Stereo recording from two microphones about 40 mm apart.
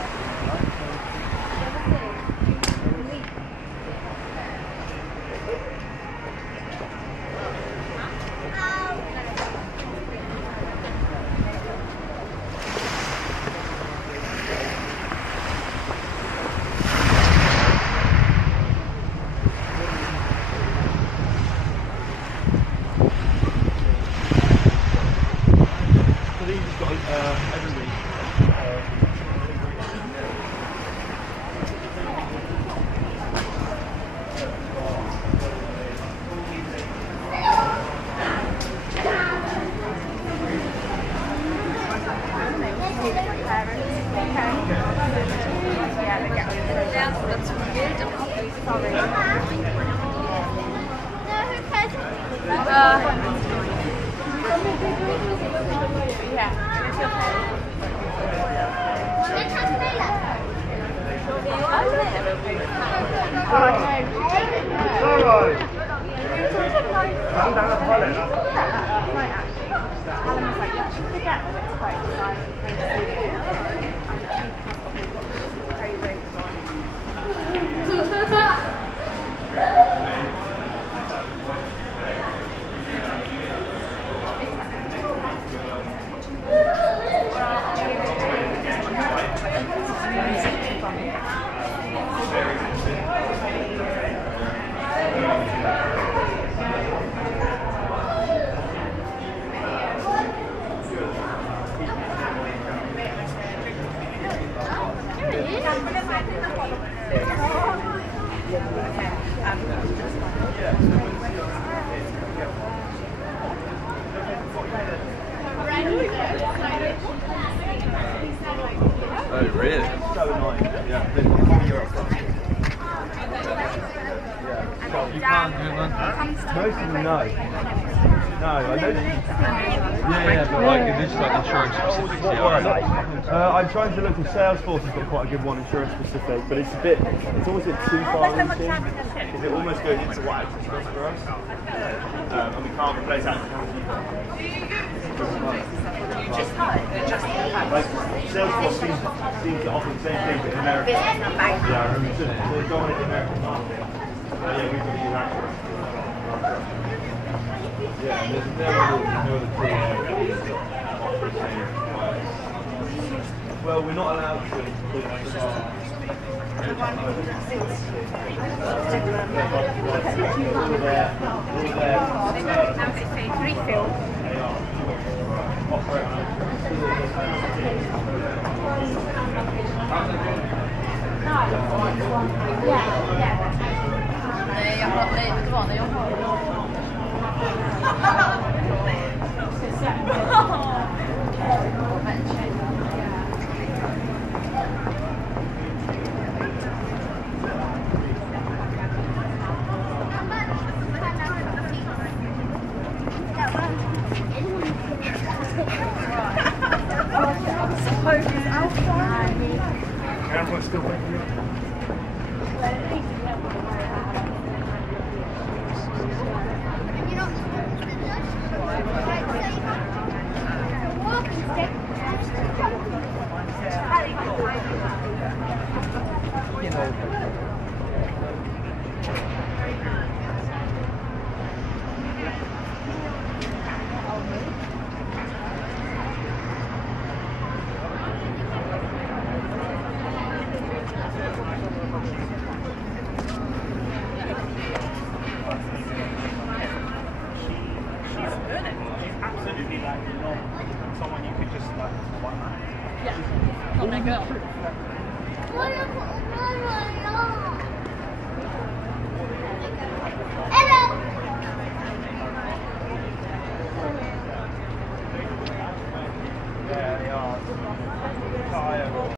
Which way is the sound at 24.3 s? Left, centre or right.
Centre.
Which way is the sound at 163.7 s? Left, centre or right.
Centre.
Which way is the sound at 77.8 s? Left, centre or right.
Right.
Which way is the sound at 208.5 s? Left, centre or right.
Left.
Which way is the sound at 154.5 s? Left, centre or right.
Centre.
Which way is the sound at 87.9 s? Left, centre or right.
Centre.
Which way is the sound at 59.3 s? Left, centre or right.
Centre.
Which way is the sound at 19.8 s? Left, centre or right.
Left.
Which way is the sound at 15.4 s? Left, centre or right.
Centre.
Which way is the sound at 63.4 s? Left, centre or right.
Centre.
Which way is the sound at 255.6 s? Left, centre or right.
Right.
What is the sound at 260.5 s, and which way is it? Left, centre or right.
Children playing, right.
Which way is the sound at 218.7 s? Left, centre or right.
Centre.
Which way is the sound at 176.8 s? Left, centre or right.
Centre.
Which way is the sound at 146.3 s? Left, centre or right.
Centre.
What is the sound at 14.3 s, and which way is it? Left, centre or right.
Waves, left.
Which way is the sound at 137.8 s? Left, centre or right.
Left.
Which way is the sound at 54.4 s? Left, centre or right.
Centre.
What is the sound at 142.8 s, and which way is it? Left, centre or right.
Speech, right.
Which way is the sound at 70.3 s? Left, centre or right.
Centre.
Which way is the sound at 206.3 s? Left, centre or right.
Left.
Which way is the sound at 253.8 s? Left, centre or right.
Right.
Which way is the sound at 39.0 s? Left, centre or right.
Right.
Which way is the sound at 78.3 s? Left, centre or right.
Right.